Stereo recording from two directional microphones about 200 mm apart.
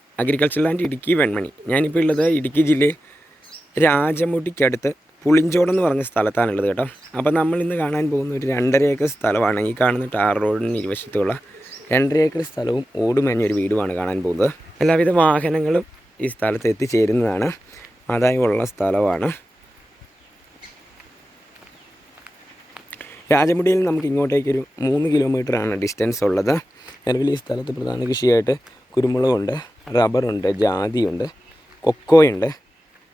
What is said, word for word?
Agriculture land Idukki Venmony. ഞാനിപ്പോൾ ഉള്ളത് ഇടുക്കി ജില്ലയിൽ രാജമുടിക്കടുത്ത് പുളിഞ്ചോടെന്ന് പറഞ്ഞ സ്ഥലത്താണുള്ളത് കേട്ടോ. അപ്പോൾ നമ്മളിന്ന് കാണാൻ പോകുന്ന ഒരു രണ്ടര ഏക്കർ സ്ഥലമാണ്. ഈ കാണുന്ന ടാർ റോഡിന് ഇരുവശത്തുള്ള രണ്ടര ഏക്കർ സ്ഥലവും ഓടുമേഞ്ഞ ഒരു വീടുമാണ് കാണാൻ പോകുന്നത്. എല്ലാവിധ വാഹനങ്ങളും ഈ സ്ഥലത്ത് എത്തിച്ചേരുന്നതാണ്. ആദായമുള്ള സ്ഥലമാണ്. രാജമുടിയിൽ നമുക്ക് ഇങ്ങോട്ടേക്കൊരു മൂന്ന് കിലോമീറ്ററാണ് ഡിസ്റ്റൻസ് ഉള്ളത്. നിലവിൽ ഈ സ്ഥലത്ത് പ്രധാന കൃഷിയായിട്ട് കുരുമുളകുണ്ട്, റബ്ബറുണ്ട്, ജാതിയുണ്ട്, കൊക്കോയുണ്ട്.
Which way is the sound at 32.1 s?
15° left (ahead or behind).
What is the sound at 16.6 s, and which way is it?
A man's voice, 15° left (ahead or behind).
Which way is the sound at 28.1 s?
20° left (ahead or behind).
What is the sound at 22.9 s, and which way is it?
A man's voice, 10° left (ahead or behind).